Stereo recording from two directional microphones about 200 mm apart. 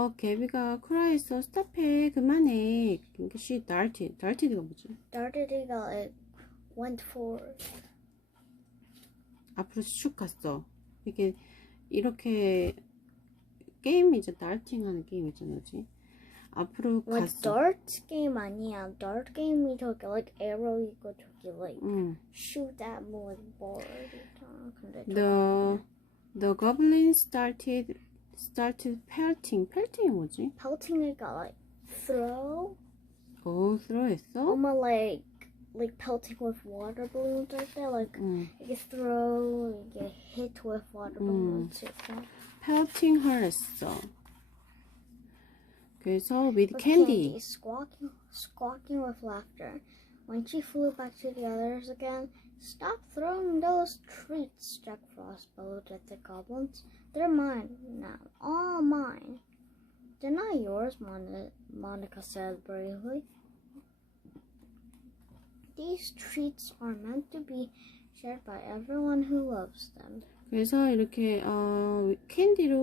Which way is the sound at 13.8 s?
40° left (ahead or behind).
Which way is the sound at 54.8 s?
15° right (ahead or behind).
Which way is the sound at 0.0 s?
45° left (ahead or behind).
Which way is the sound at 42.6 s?
45° left (ahead or behind).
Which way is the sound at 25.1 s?
45° left (ahead or behind).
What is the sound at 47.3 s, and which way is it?
A child's voice, 15° right (ahead or behind).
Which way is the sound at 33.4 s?
45° left (ahead or behind).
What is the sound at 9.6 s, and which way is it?
Speech, 40° left (ahead or behind).